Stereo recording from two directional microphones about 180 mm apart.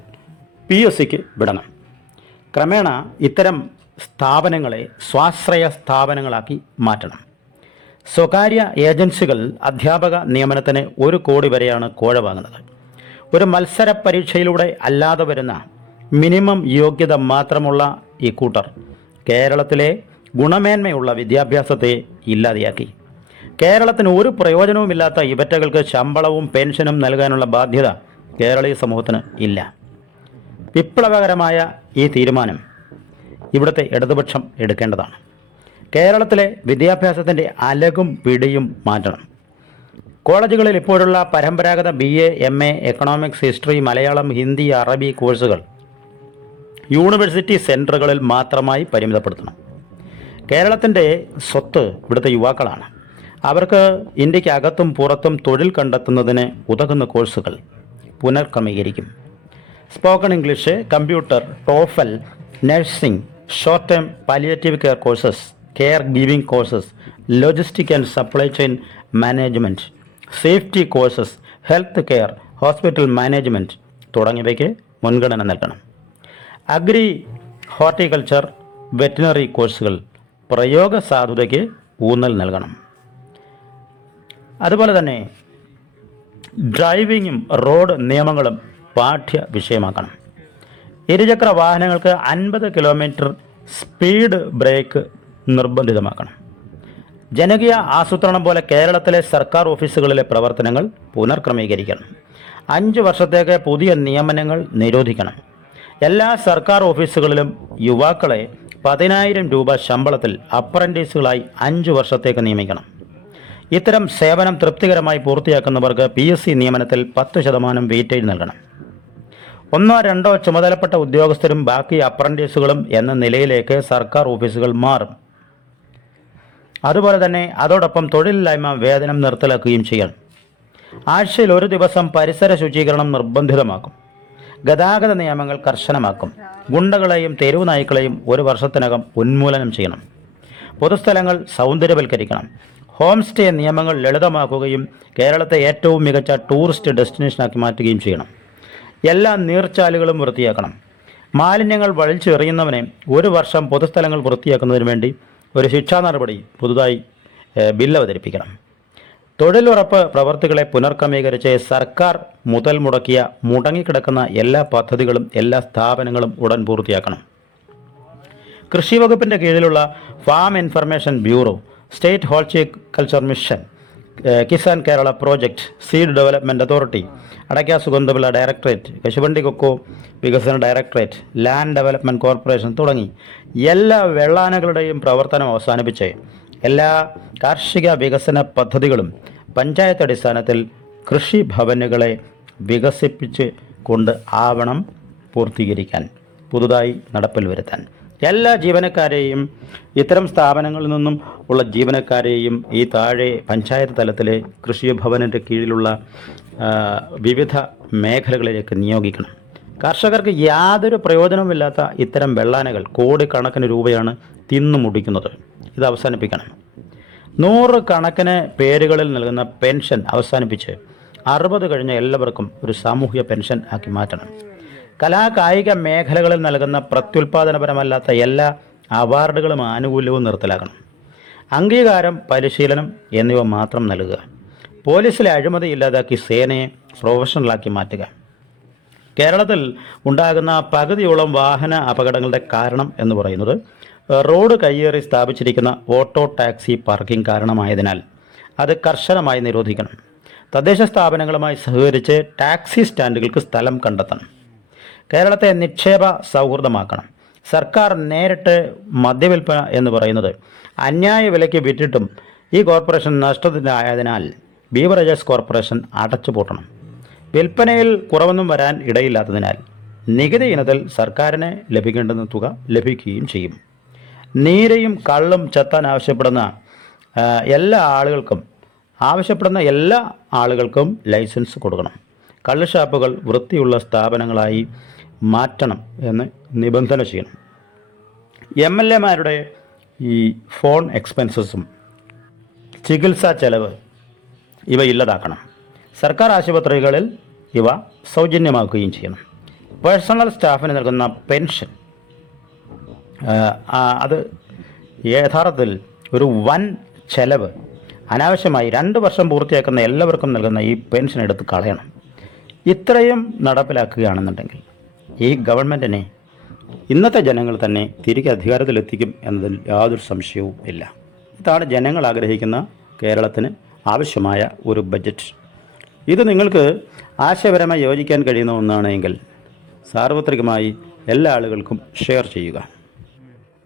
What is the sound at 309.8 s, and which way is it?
A man's voice, 30° left (ahead or behind).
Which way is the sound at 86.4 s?
25° left (ahead or behind).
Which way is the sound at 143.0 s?
25° left (ahead or behind).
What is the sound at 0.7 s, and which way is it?
A man's voice, 25° left (ahead or behind).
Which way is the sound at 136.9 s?
30° left (ahead or behind).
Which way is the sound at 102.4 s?
35° left (ahead or behind).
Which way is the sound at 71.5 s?
25° left (ahead or behind).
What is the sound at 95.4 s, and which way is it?
A man's voice, 20° left (ahead or behind).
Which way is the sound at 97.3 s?
30° left (ahead or behind).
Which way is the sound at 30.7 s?
35° left (ahead or behind).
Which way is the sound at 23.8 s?
30° left (ahead or behind).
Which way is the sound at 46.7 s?
30° left (ahead or behind).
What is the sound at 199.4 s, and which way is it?
A man's voice, 15° left (ahead or behind).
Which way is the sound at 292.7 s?
30° left (ahead or behind).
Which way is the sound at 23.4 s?
35° left (ahead or behind).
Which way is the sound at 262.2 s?
30° left (ahead or behind).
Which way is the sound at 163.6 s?
35° left (ahead or behind).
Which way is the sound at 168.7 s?
35° left (ahead or behind).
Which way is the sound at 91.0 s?
25° left (ahead or behind).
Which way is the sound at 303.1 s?
30° left (ahead or behind).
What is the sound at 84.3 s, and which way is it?
Speech, 30° left (ahead or behind).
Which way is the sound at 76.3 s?
30° left (ahead or behind).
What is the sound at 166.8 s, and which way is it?
A man's voice, 30° left (ahead or behind).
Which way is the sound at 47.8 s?
35° left (ahead or behind).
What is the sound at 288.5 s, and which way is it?
Speech, 25° left (ahead or behind).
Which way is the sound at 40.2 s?
30° left (ahead or behind).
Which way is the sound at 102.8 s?
30° left (ahead or behind).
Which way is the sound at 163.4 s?
20° left (ahead or behind).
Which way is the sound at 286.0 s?
25° left (ahead or behind).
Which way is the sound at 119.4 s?
20° left (ahead or behind).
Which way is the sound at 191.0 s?
30° left (ahead or behind).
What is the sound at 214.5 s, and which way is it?
A man's voice, 15° left (ahead or behind).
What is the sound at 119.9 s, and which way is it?
A man's voice, 25° left (ahead or behind).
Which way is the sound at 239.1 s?
35° left (ahead or behind).